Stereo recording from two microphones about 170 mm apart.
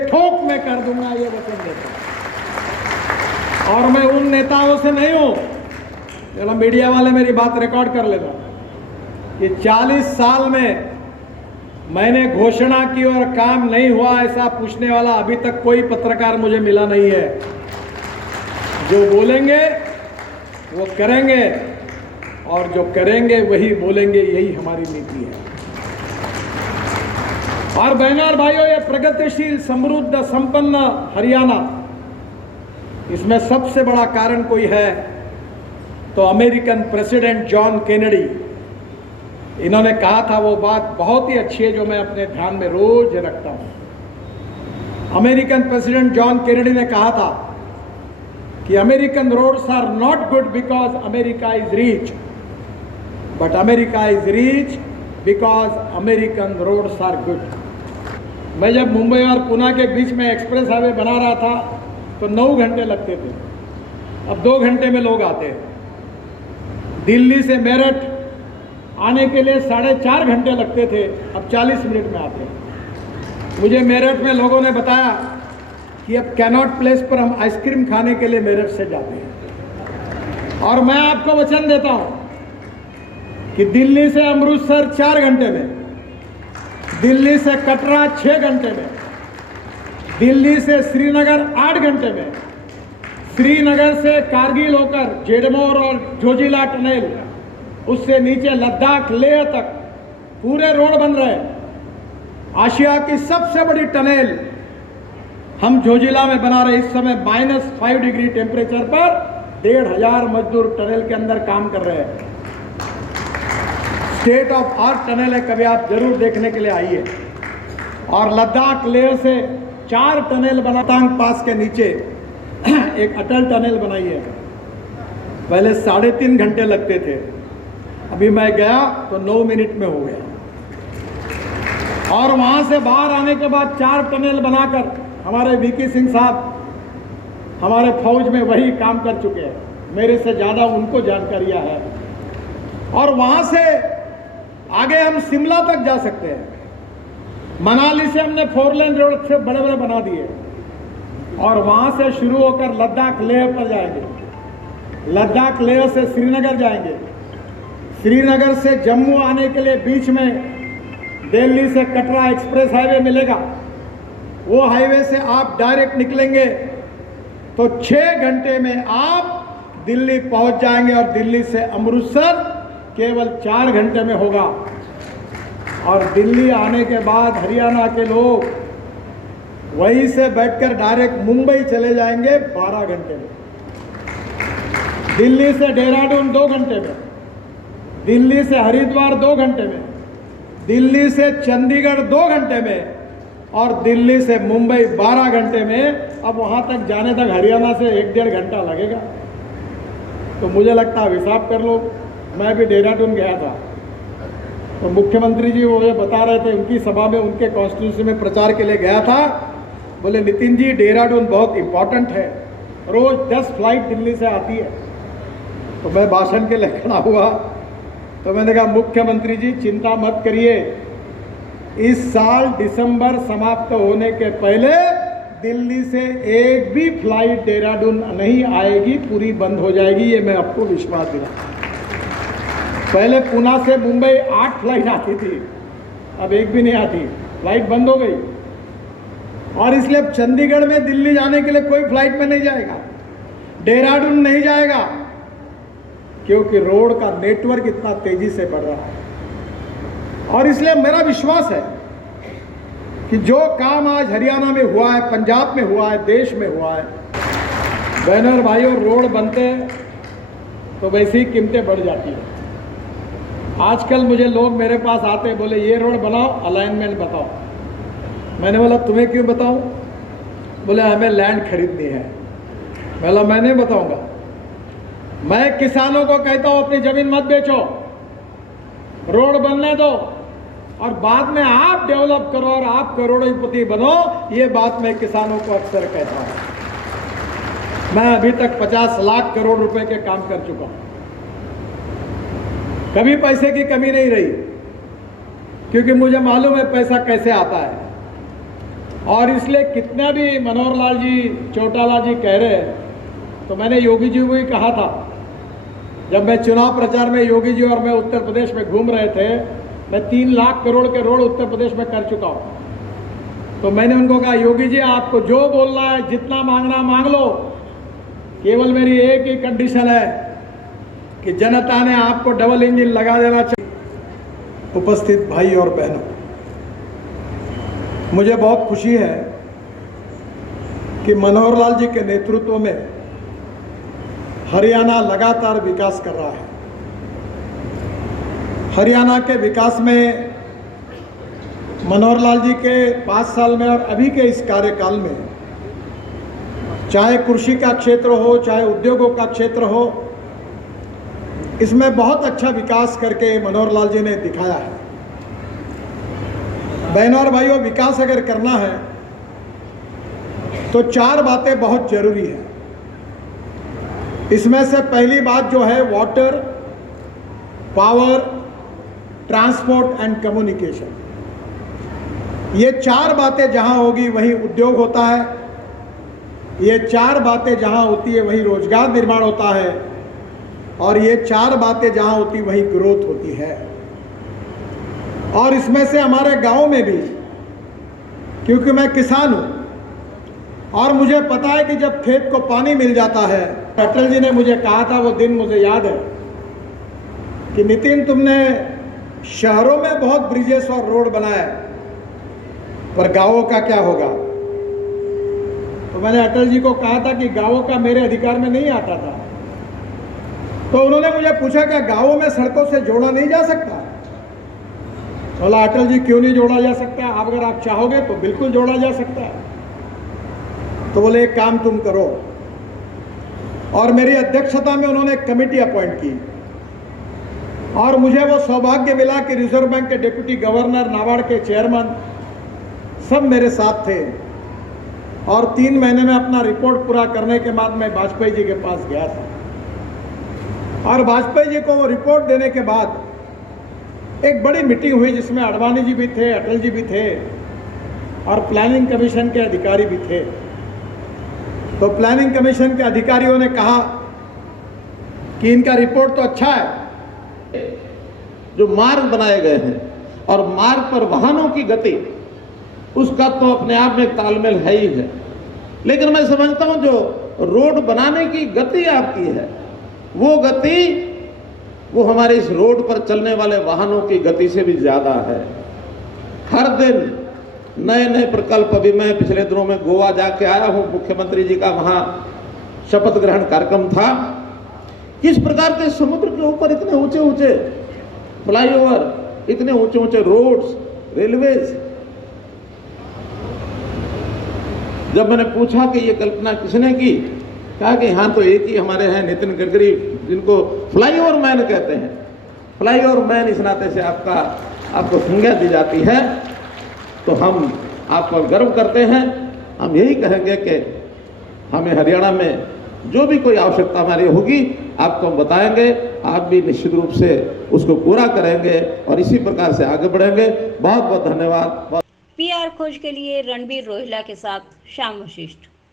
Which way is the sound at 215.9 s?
45° left (ahead or behind).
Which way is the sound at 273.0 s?
35° left (ahead or behind).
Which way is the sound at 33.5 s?
35° left (ahead or behind).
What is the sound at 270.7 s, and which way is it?
A man's voice, 35° left (ahead or behind).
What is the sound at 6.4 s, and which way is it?
A man's voice, 40° left (ahead or behind).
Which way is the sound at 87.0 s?
30° left (ahead or behind).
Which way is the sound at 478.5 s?
85° left.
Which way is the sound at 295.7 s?
40° left (ahead or behind).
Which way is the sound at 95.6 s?
35° left (ahead or behind).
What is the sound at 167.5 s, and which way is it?
A man's voice, 40° left (ahead or behind).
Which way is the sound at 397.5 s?
45° left (ahead or behind).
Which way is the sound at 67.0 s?
35° left (ahead or behind).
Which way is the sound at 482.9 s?
90° left.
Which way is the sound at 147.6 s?
35° left (ahead or behind).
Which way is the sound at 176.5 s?
35° left (ahead or behind).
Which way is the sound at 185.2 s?
40° left (ahead or behind).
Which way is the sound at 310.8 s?
40° left (ahead or behind).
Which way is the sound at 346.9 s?
40° left (ahead or behind).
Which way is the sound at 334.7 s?
40° left (ahead or behind).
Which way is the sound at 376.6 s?
40° left (ahead or behind).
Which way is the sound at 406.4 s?
45° left (ahead or behind).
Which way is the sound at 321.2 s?
40° left (ahead or behind).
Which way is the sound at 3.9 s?
40° left (ahead or behind).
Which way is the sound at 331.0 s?
40° left (ahead or behind).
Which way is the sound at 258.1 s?
35° left (ahead or behind).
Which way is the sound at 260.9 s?
35° left (ahead or behind).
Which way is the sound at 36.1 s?
35° left (ahead or behind).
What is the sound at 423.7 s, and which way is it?
A man's voice, 45° left (ahead or behind).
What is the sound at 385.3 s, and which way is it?
A man's voice, 40° left (ahead or behind).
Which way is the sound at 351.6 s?
45° left (ahead or behind).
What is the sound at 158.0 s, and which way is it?
A man's voice, 40° left (ahead or behind).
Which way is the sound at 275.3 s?
35° left (ahead or behind).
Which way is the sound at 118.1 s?
40° left (ahead or behind).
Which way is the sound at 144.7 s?
45° left (ahead or behind).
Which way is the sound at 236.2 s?
40° left (ahead or behind).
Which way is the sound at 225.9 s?
40° left (ahead or behind).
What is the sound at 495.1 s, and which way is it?
A man's voice, 85° left.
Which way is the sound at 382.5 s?
45° left (ahead or behind).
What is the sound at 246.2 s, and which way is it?
A man's voice, 40° left (ahead or behind).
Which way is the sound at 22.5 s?
35° left (ahead or behind).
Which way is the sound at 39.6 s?
35° left (ahead or behind).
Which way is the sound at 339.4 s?
45° left (ahead or behind).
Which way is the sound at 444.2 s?
45° left (ahead or behind).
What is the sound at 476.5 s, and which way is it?
A man's voice, 90° left.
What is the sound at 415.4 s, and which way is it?
A man's voice, 40° left (ahead or behind).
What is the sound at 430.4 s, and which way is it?
A man's voice, 40° left (ahead or behind).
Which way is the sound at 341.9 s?
45° left (ahead or behind).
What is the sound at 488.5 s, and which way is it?
A woman's voice, 45° left (ahead or behind).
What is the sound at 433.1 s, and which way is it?
A man's voice, 40° left (ahead or behind).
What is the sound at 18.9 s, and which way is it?
A man's voice, 35° left (ahead or behind).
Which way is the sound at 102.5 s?
35° left (ahead or behind).